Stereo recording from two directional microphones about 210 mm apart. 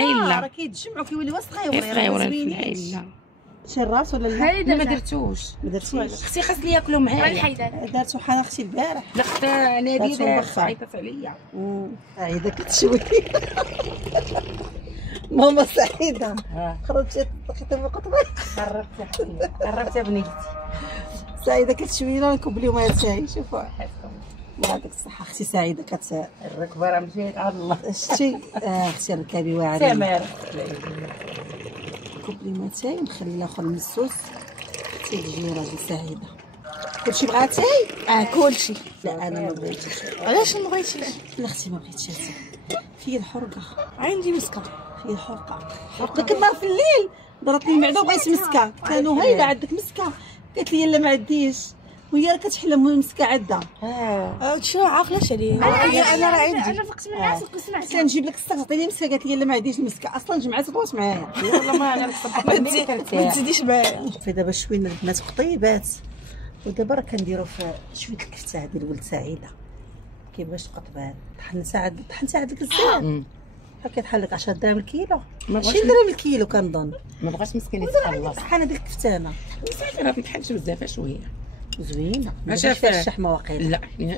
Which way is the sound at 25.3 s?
25° right (ahead or behind).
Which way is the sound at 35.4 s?
15° right (ahead or behind).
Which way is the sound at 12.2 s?
15° right (ahead or behind).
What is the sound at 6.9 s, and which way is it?
Speech, 30° left (ahead or behind).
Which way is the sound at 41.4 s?
25° right (ahead or behind).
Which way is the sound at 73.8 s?
45° right (ahead or behind).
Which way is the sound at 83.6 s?
40° left (ahead or behind).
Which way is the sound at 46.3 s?
30° right (ahead or behind).